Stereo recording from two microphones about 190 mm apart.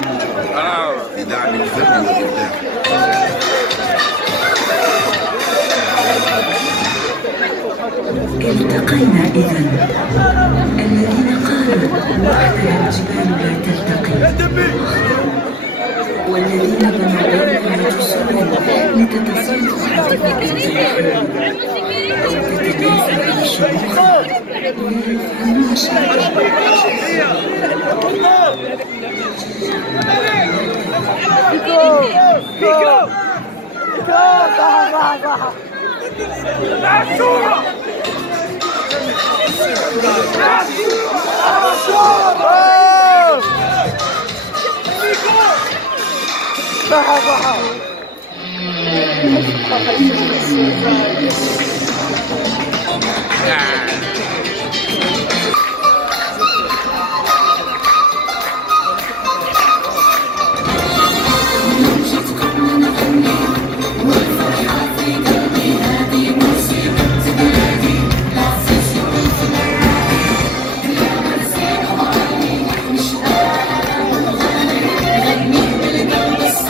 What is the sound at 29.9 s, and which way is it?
Speech, 60° left (ahead or behind).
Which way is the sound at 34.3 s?
55° left (ahead or behind).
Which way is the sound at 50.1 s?
15° left (ahead or behind).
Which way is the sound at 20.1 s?
45° right (ahead or behind).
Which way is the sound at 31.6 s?
30° left (ahead or behind).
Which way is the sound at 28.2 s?
40° left (ahead or behind).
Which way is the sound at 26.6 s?
55° left (ahead or behind).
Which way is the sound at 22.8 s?
60° left (ahead or behind).